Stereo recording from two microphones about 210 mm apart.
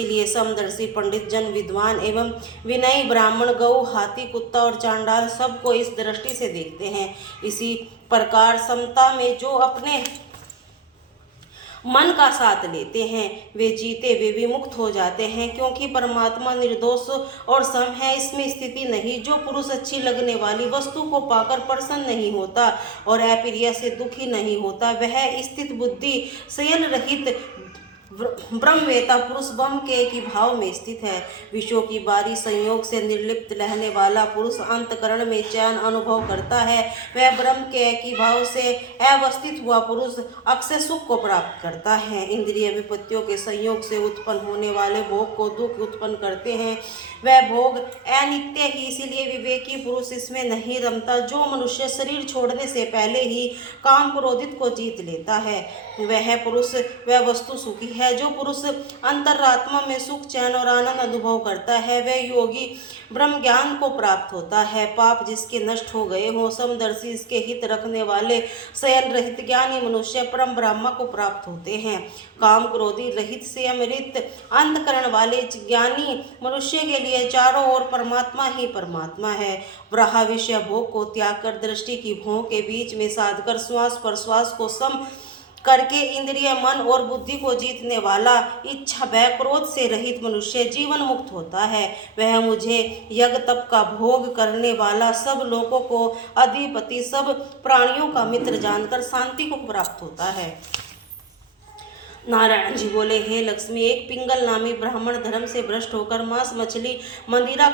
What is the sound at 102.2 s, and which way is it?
A man's voice, 20° left (ahead or behind).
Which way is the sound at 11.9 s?
20° left (ahead or behind).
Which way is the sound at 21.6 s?
20° left (ahead or behind).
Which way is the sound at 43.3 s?
20° left (ahead or behind).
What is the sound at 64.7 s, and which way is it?
A man's voice, 20° left (ahead or behind).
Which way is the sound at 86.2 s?
20° left (ahead or behind).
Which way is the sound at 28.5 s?
20° left (ahead or behind).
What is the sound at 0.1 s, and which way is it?
A woman's voice, 20° left (ahead or behind).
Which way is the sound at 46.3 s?
20° left (ahead or behind).